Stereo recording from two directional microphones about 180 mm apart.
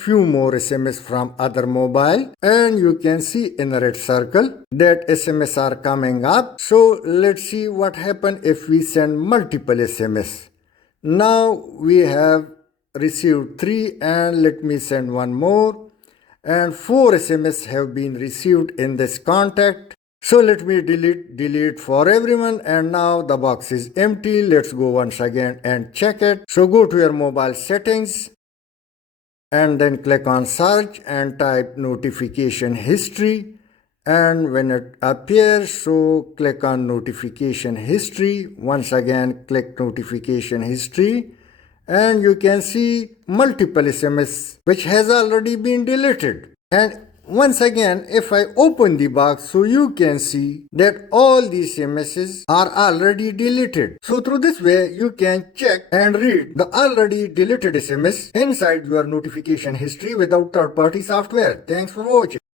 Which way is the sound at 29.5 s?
30° left (ahead or behind).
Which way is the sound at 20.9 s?
30° left (ahead or behind).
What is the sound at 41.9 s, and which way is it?
A man's voice, 30° left (ahead or behind).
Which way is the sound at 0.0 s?
25° left (ahead or behind).